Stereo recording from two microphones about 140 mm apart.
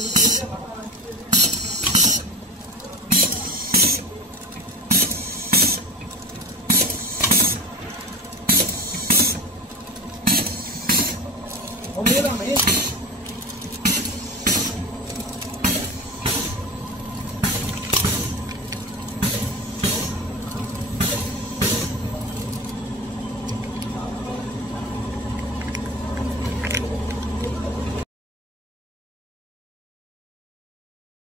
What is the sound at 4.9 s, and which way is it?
Music, 90° right.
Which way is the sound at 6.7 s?
90° right.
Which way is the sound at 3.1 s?
90° right.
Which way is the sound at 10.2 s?
90° right.